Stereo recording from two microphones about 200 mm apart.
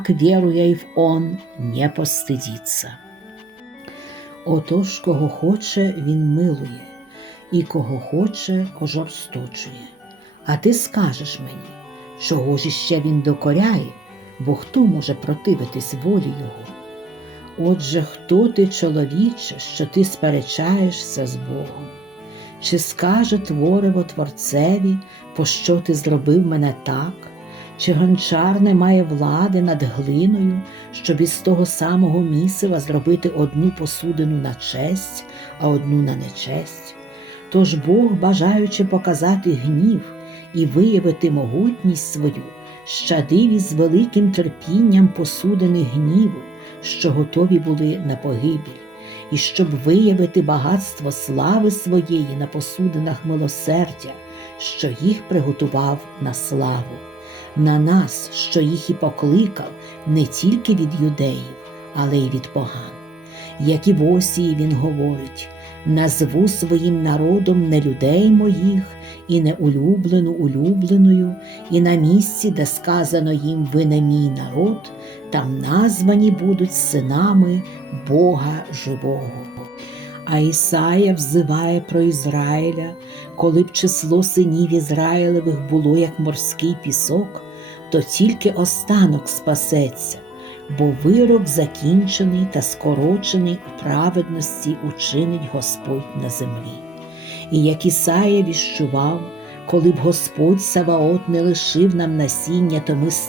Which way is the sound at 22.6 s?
60° right (ahead or behind).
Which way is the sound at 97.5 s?
60° right (ahead or behind).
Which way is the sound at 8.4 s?
55° right (ahead or behind).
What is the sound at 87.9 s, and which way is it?
Speech, 60° right (ahead or behind).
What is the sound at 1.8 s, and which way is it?
Speech, 45° right (ahead or behind).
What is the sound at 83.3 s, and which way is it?
Speech, 55° right (ahead or behind).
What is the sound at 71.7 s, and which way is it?
Speech, 60° right (ahead or behind).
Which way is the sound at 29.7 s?
60° right (ahead or behind).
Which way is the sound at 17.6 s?
60° right (ahead or behind).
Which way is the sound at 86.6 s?
20° right (ahead or behind).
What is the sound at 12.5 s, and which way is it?
Speech, 60° right (ahead or behind).